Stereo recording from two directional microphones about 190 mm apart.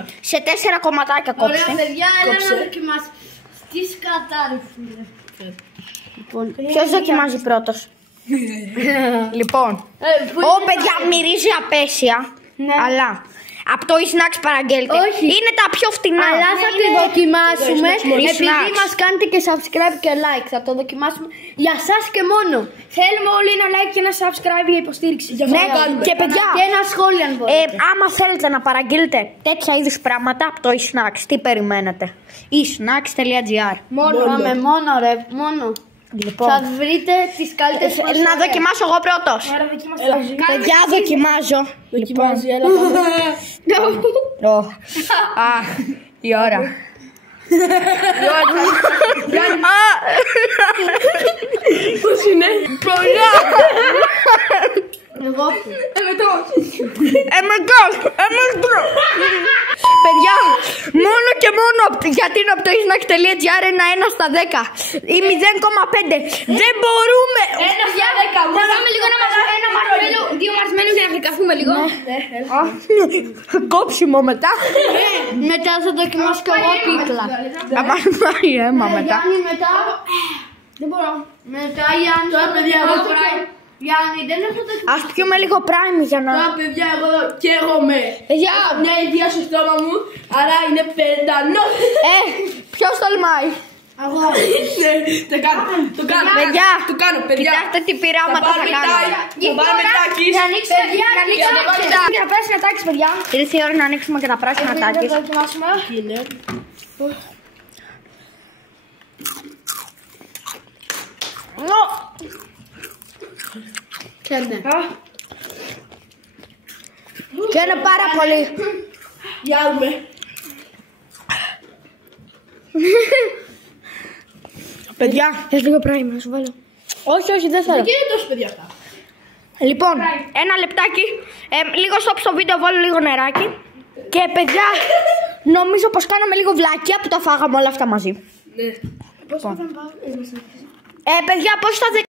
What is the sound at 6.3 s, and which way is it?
A woman's voice, 25° right (ahead or behind).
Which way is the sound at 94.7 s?
35° right (ahead or behind).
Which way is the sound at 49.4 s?
5° left (ahead or behind).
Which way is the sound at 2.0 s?
50° right (ahead or behind).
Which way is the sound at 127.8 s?
40° right (ahead or behind).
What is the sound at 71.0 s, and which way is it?
Speech, 50° right (ahead or behind).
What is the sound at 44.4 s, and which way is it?
Speech, 35° right (ahead or behind).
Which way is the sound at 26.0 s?
25° right (ahead or behind).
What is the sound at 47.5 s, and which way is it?
Snicker, 65° right (ahead or behind).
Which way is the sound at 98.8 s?
40° right (ahead or behind).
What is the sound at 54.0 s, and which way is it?
Laughter, 15° right (ahead or behind).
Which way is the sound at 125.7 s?
35° right (ahead or behind).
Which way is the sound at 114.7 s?
25° right (ahead or behind).